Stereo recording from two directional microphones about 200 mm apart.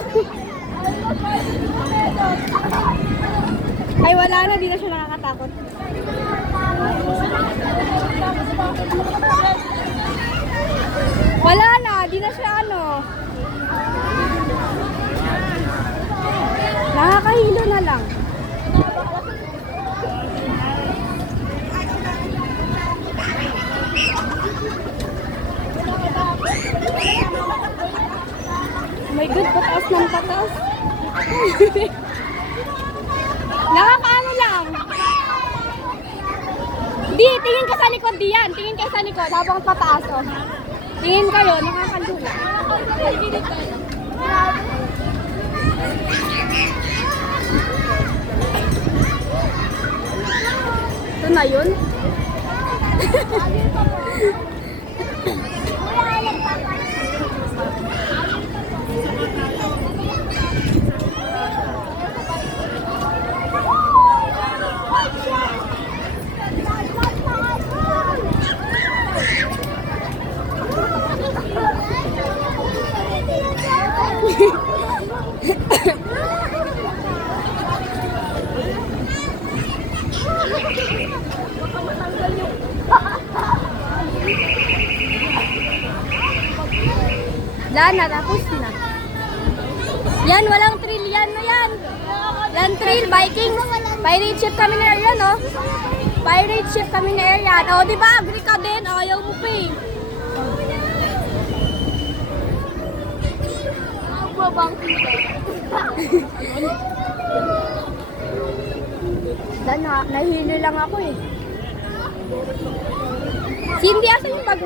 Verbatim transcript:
Ay, wala na. Di na siya nakakatakot. Wala na. Di na siya ano. Nakakahilo na lang. Oh my God, pataas ng pataas. Nakakaano lang. Di, tingin ka sa likod diyan. Tingin kayo sa likod habang pataas. Oh. Tingin kayo, nakakalula. Ito na yun. Lana, tapos na. Yan, walang thrill yan na yan. Yan thrill, Vikings. Pirate ship kami na area, no? Pirate ship kami na area. O, diba? Agree ka din. O, ayaw mo pa eh. Dan, nahihilo lang ako eh. Cindy, asan yung bag?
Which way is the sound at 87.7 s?
Centre (ahead or behind).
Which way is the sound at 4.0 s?
25° left (ahead or behind).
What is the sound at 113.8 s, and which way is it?
A woman's voice, 25° left (ahead or behind).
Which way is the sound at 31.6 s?
25° left (ahead or behind).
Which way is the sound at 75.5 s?
25° left (ahead or behind).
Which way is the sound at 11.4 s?
25° left (ahead or behind).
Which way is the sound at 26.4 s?
10° right (ahead or behind).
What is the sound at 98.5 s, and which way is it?
A woman's voice, 25° left (ahead or behind).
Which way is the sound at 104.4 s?
20° right (ahead or behind).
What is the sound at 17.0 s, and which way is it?
Children playing, 20° left (ahead or behind).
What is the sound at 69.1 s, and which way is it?
Crowd, 15° right (ahead or behind).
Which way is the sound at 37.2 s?
30° left (ahead or behind).